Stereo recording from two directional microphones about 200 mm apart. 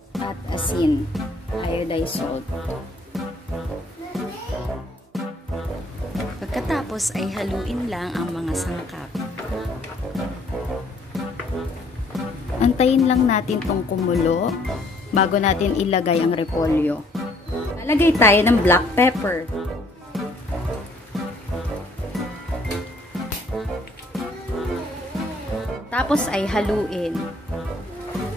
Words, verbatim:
at asin, iodized salt. Pagkatapos ay haluin lang ang mga sangkap. Antayin lang natin itong kumulo bago natin ilagay ang repolyo. Lalagay tayo ng black pepper. Tapos ay haluin.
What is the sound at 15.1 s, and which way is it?
Speech, 35° left (ahead or behind).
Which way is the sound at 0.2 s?
25° left (ahead or behind).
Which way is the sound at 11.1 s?
Centre (ahead or behind).